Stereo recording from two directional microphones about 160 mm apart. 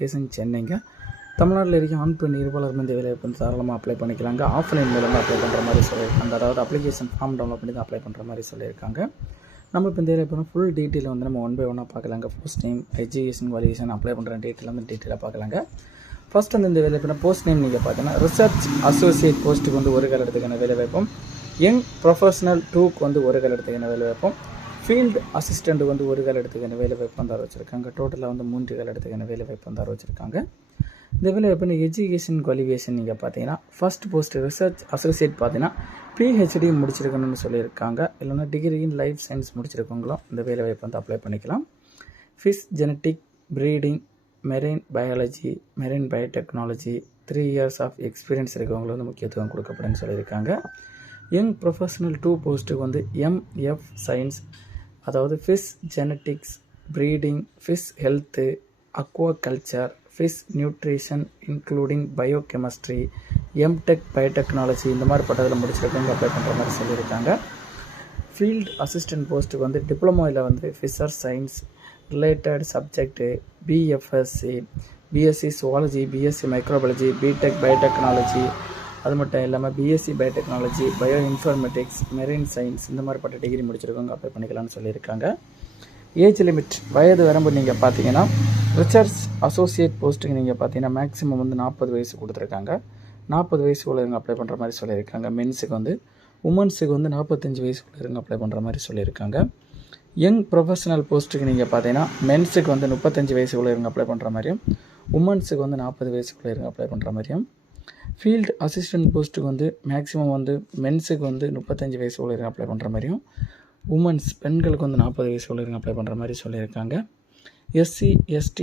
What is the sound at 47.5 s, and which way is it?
Speech, 15° right (ahead or behind).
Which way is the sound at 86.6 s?
25° right (ahead or behind).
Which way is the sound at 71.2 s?
15° right (ahead or behind).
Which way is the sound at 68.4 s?
15° right (ahead or behind).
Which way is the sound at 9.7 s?
15° right (ahead or behind).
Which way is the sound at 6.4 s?
15° right (ahead or behind).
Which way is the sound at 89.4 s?
Centre (ahead or behind).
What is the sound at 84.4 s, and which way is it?
Speech, 10° right (ahead or behind).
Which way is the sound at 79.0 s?
15° right (ahead or behind).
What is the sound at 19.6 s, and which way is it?
A man's voice, 25° right (ahead or behind).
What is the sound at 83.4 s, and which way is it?
Speech, 40° right (ahead or behind).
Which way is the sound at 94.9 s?
Centre (ahead or behind).